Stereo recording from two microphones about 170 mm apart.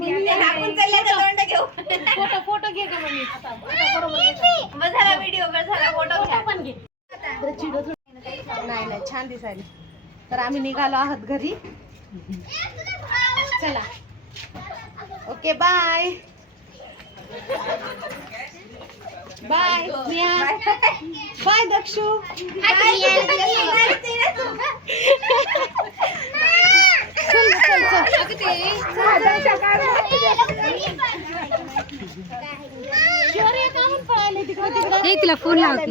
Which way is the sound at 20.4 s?
20° right (ahead or behind).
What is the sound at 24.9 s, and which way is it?
Speech, 40° left (ahead or behind).